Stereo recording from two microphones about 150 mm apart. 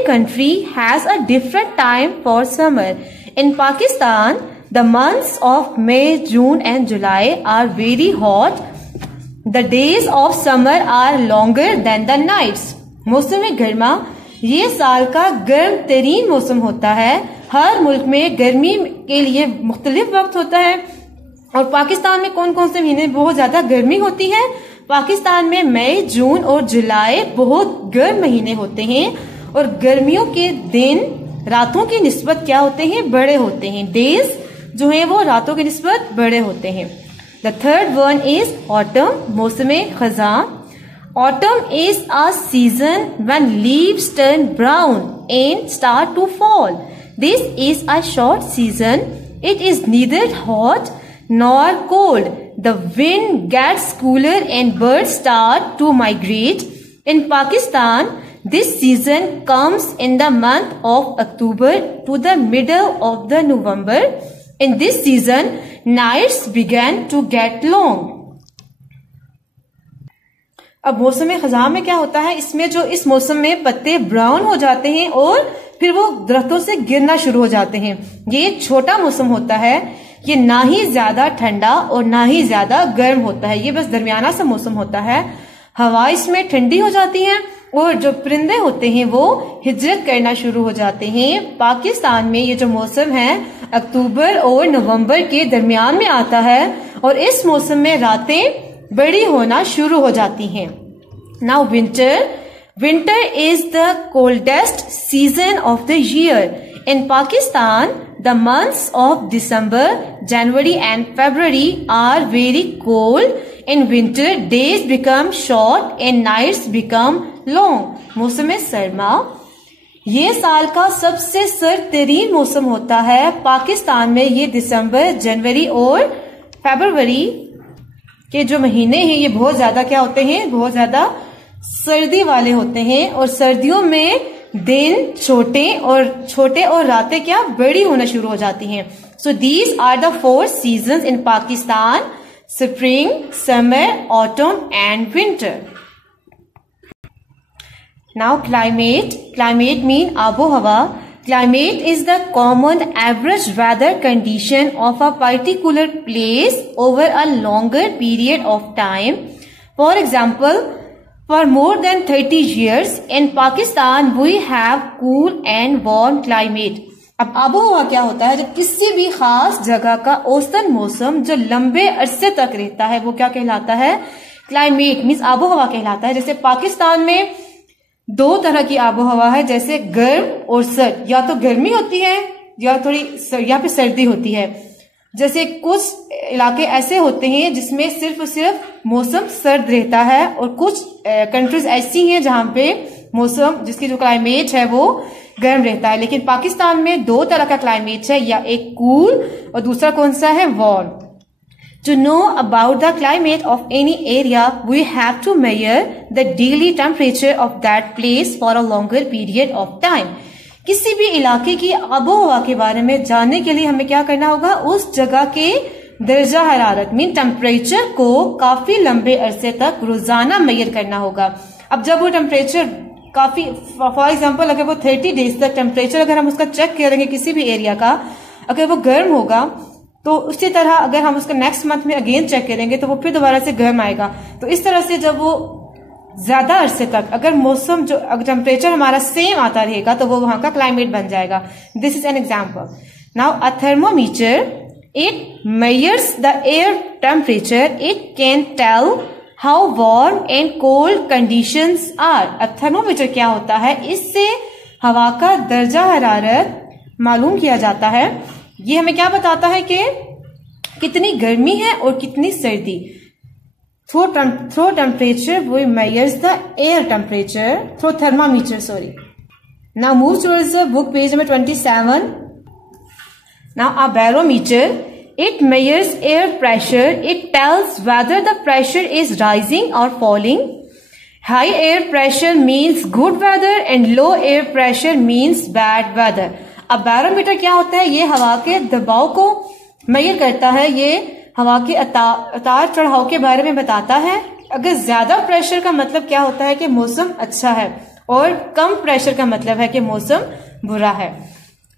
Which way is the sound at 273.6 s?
10° right (ahead or behind).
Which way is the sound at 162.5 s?
Centre (ahead or behind).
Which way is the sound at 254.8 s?
10° left (ahead or behind).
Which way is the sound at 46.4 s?
Centre (ahead or behind).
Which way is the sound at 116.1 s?
Centre (ahead or behind).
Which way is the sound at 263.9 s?
20° left (ahead or behind).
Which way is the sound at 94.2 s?
10° left (ahead or behind).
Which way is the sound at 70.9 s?
Centre (ahead or behind).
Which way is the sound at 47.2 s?
Centre (ahead or behind).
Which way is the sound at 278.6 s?
5° right (ahead or behind).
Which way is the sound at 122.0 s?
15° left (ahead or behind).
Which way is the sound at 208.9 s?
Centre (ahead or behind).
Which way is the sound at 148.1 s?
10° right (ahead or behind).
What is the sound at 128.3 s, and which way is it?
A woman's voice, centre (ahead or behind).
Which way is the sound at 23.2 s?
Centre (ahead or behind).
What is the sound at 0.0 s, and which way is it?
A woman's voice, 5° right (ahead or behind).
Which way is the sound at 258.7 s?
Centre (ahead or behind).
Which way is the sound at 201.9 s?
5° right (ahead or behind).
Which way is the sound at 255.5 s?
10° left (ahead or behind).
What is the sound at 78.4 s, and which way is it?
A woman's voice, centre (ahead or behind).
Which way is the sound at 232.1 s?
5° left (ahead or behind).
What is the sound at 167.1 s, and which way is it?
A woman's voice, 25° left (ahead or behind).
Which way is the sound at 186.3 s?
5° left (ahead or behind).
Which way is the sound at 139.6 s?
10° left (ahead or behind).